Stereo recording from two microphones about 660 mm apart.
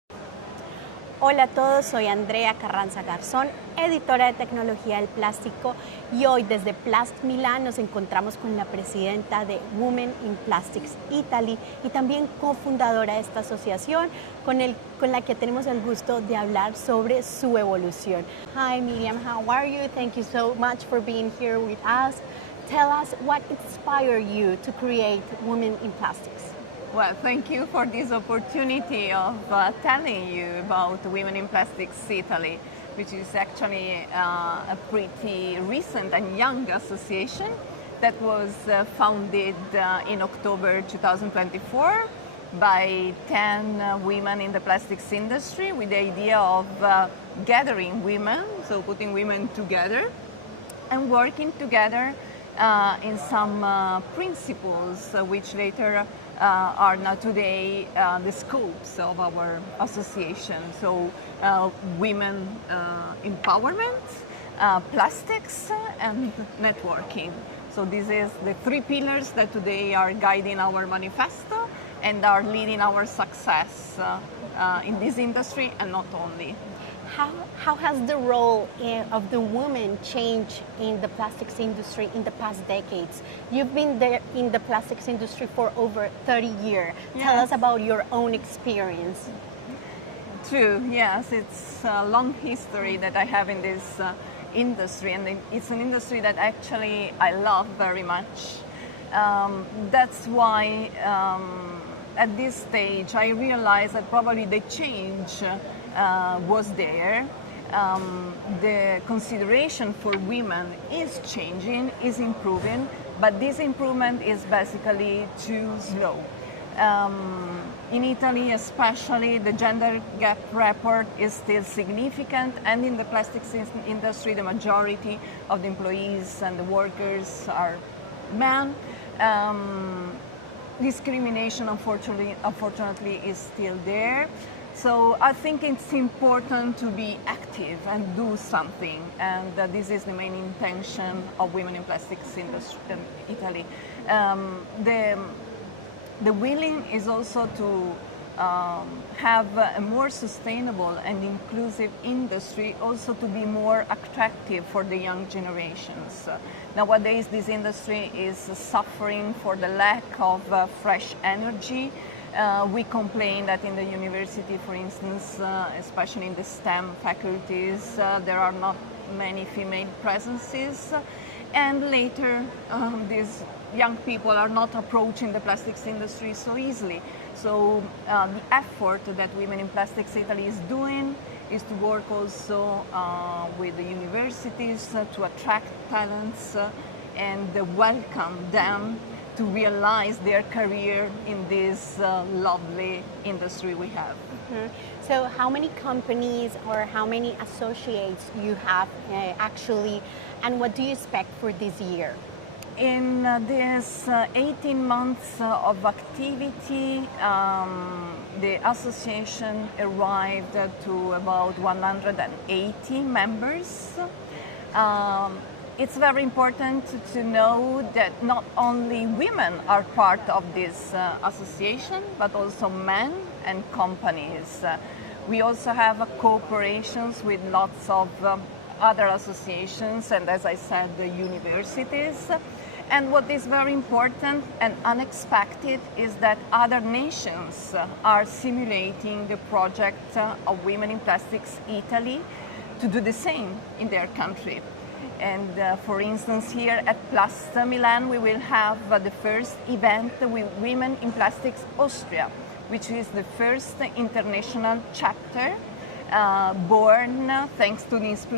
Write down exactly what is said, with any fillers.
Hola a todos, soy Andrea Carranza Garzón, editora de Tecnología del Plástico, y hoy desde Plast Milán nos encontramos con la presidenta de Women in Plastics Italy y también cofundadora de esta asociación con, el, con la que tenemos el gusto de hablar sobre su evolución. Hi Miriam, how are you? Thank you so much for being here with us. Tell us what inspired you to create Women in Plastics. Well, thank you for this opportunity of uh, telling you about Women in Plastics Italy, which is actually uh, a pretty recent and young association that was uh, founded uh, in October two thousand twenty-four by ten uh, women in the plastics industry with the idea of uh, gathering women, so putting women together and working together uh, in some uh, principles uh, which later Uh, are now today uh, the scopes of our association. So uh, women uh, empowerment, uh, plastics, and networking. So this is the three pillars that today are guiding our manifesto and are leading our success uh, uh, in this industry, and not only. How, how has the role in, of the woman changed in the plastics industry in the past decades? You've been there in the plastics industry for over thirty years. Yes. Tell us about your own experience. True, yes, it's a long history that I have in this uh, industry, and it's an industry that actually I love very much. Um, that's why um, at this stage I realized that probably the change Uh, was there. Um, the consideration for women is changing, is improving, but this improvement is basically too slow. Um, in Italy especially, the gender gap report is still significant, and in the plastics industry the majority of the employees and the workers are men. Um, discrimination unfortunately, unfortunately is still there. So I think it's important to be active and do something, and uh, this is the main intention of Women in Plastics industry in Italy. Um, the, the willing is also to um, have a more sustainable and inclusive industry, also to be more attractive for the young generations. Uh, nowadays this industry is suffering for the lack of uh, fresh energy. Uh, we complain that in the university, for instance, uh, especially in the STEM faculties, uh, there are not many female presences, and later um, these young people are not approaching the plastics industry so easily. So uh, the effort that Women in Plastics Italy is doing is to work also uh, with the universities uh, to attract talents uh, and uh, welcome them to realize their career in this uh, lovely industry we have. Mm-hmm. So how many companies or how many associates you have uh, actually, and what do you expect for this year? In uh, this uh, eighteen months uh, of activity, um, the association arrived uh, to about one hundred eighty members. Um, It's very important to know that not only women are part of this uh, association, but also men and companies. Uh, we also have uh, cooperations with lots of um, other associations and, as I said, the universities. And what is very important and unexpected is that other nations uh, are simulating the project uh, of Women in Plastics Italy to do the same in their country. And uh, for instance, here at Plast Milan, we will have uh, the first event with Women in Plastics Austria, which is the first international chapter uh, born uh, thanks to the inspiration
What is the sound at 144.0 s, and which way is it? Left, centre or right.
Speech, left.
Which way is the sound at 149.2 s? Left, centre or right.
Left.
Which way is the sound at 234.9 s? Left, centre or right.
Left.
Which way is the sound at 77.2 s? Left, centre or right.
Right.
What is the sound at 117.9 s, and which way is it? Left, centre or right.
A woman's voice, left.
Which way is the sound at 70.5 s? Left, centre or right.
Left.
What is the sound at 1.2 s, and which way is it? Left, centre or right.
Speech, right.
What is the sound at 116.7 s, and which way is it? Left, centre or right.
Speech, left.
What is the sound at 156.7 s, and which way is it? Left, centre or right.
Speech, left.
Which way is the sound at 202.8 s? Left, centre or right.
Left.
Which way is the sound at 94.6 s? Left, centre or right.
Left.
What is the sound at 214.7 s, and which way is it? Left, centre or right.
Speech, left.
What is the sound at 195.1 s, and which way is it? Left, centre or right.
A woman's voice, right.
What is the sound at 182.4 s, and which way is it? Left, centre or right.
A woman's voice, left.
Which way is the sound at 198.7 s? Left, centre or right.
Right.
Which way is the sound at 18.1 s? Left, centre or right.
Right.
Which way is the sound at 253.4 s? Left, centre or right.
Left.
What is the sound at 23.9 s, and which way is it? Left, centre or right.
Speech, right.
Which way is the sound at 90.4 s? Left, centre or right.
Left.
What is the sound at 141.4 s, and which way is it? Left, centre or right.
Speech, left.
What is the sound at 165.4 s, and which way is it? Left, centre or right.
A woman's voice, left.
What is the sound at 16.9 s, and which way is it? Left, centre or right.
Speech, right.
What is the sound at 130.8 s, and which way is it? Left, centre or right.
A woman's voice, left.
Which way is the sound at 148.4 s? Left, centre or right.
Left.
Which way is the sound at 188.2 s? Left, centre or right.
Left.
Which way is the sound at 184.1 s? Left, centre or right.
Left.